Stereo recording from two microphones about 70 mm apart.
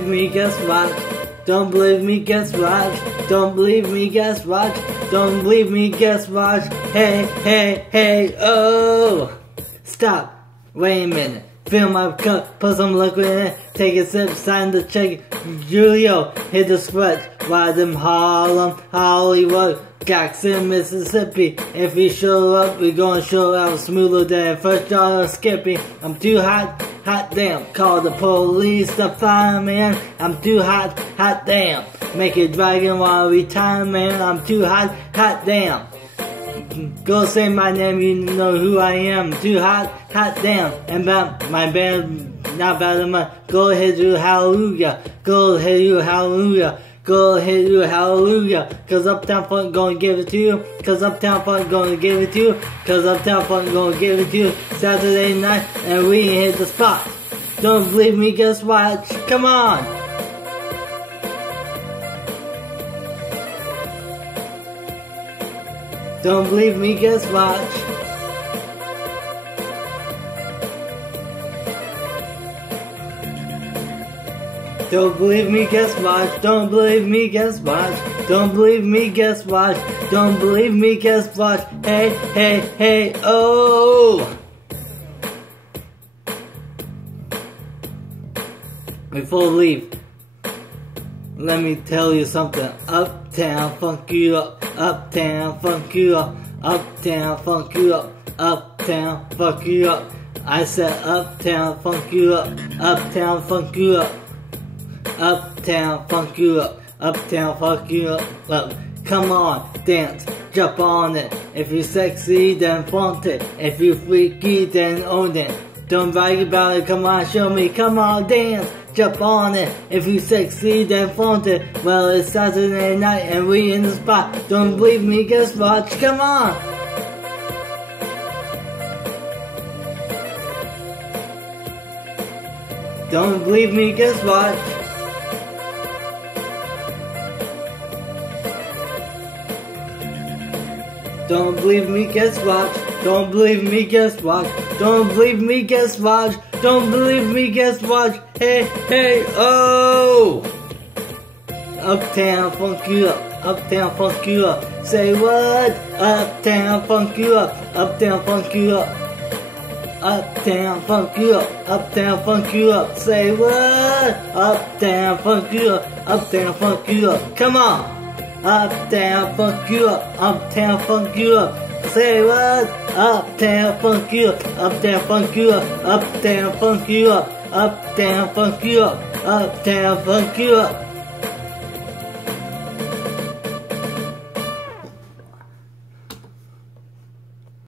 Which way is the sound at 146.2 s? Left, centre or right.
Right.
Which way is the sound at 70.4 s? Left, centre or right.
Right.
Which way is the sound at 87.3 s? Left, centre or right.
Right.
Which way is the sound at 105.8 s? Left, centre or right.
Right.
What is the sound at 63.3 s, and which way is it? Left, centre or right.
Music, right.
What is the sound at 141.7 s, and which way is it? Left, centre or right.
Speech, right.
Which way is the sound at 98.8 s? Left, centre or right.
Right.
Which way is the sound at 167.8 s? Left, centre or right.
Right.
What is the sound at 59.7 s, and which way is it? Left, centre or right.
Music, right.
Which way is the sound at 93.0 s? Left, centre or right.
Right.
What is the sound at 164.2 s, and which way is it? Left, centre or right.
Speech, right.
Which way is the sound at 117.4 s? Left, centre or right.
Right.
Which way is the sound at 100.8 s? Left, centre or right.
Right.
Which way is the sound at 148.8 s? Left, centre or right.
Right.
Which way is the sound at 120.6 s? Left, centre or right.
Right.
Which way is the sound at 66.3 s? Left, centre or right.
Right.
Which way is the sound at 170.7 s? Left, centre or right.
Right.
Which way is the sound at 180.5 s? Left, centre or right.
Right.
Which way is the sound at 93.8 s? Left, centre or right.
Right.